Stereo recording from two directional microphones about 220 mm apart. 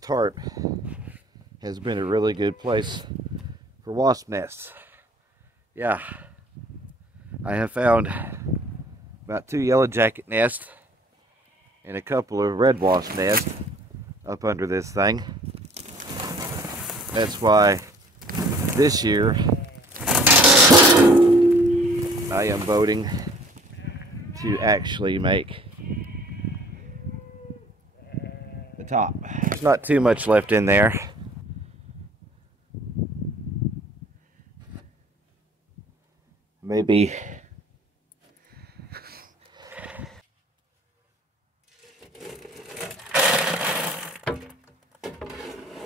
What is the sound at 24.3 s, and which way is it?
Speech, 15° right (ahead or behind).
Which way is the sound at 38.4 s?
45° right (ahead or behind).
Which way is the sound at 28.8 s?
35° right (ahead or behind).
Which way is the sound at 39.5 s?
20° right (ahead or behind).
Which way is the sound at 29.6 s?
10° right (ahead or behind).